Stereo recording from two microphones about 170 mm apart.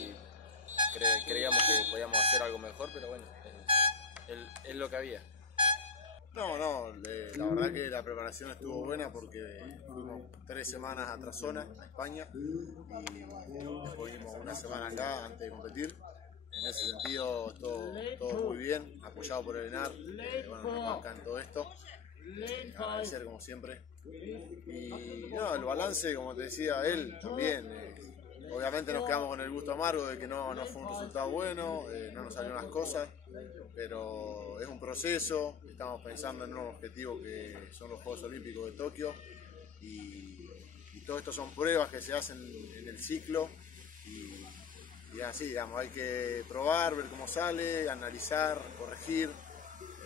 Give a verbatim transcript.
cre creíamos que podíamos hacer algo mejor, pero bueno, es, es lo que había. No, no, le, la verdad que la preparación estuvo buena porque fuimos tres semanas a Trasona, a España, y fuimos una semana acá antes de competir. En ese sentido, todo, todo muy bien, apoyado por el ENAR, eh, bueno, nos marcan todo esto. Eh, agradecer como siempre. Y no, el balance, como te decía él, también. Eh, obviamente nos quedamos con el gusto amargo de que no, no fue un resultado bueno, eh, no nos salieron las cosas, pero es un proceso. Estamos pensando en un objetivo que son los Juegos Olímpicos de Tokio, y, y todo esto son pruebas que se hacen en el ciclo, y, y así, digamos, hay que probar, ver cómo sale, analizar, corregir.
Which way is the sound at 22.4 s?
25° left (ahead or behind).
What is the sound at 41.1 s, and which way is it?
Speech, 10° left (ahead or behind).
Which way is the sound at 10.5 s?
15° left (ahead or behind).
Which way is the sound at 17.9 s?
30° left (ahead or behind).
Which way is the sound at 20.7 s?
30° left (ahead or behind).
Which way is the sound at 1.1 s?
10° right (ahead or behind).